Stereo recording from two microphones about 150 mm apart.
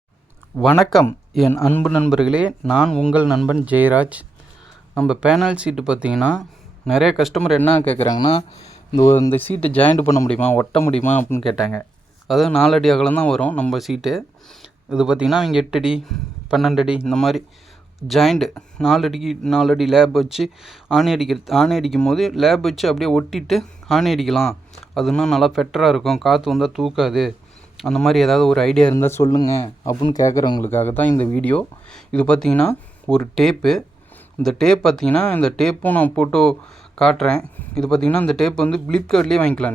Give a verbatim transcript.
வணக்கம் என் அன்பு நண்பர்களே, நான் உங்கள் நண்பன் ஜெயராஜ். நம்ம பேனல் சீட்டு பார்த்திங்கன்னா நிறைய கஸ்டமர் என்ன கேட்குறாங்கன்னா, இந்த இந்த சீட்டு ஜாயிண்ட் பண்ண முடியுமா, ஒட்ட முடியுமா அப்படின்னு கேட்டாங்க. அதாவது நாலடி அகலம் தான் வரும் நம்ம சீட்டு. இது பார்த்திங்கன்னா இங்கே எட்டு அடி பன்னெண்டு அடி இந்த மாதிரி ஜாயிண்ட்டு நாலு அடிக்கு நாலு அடி லேப் வச்சு ஆணி அடிக்கிற ஆணி அடிக்கும் போது லேப் வச்சு அப்படியே ஒட்டிட்டு ஆணி அடிக்கலாம். அதுனா நல்லா பெட்டராக இருக்கும், காற்று வந்தால் தூக்காது. அந்த மாதிரி ஏதாவது ஒரு ஐடியா இருந்தால் சொல்லுங்கள் அப்படின்னு கேட்குறவங்களுக்காக தான் இந்த வீடியோ. இது பார்த்திங்கன்னா ஒரு டேப்பு. இந்த டேப் பார்த்திங்கன்னா இந்த டேப்பும் நான் ஃபோட்டோ காட்டுறேன். இது பார்த்திங்கன்னா இந்த டேப் வந்து ஃப்ளிப்கார்ட்லேயே வாங்கிக்கலாம்.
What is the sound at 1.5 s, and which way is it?
Speech, 15° left (ahead or behind).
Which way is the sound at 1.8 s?
5° left (ahead or behind).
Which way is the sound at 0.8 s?
Centre (ahead or behind).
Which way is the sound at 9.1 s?
15° left (ahead or behind).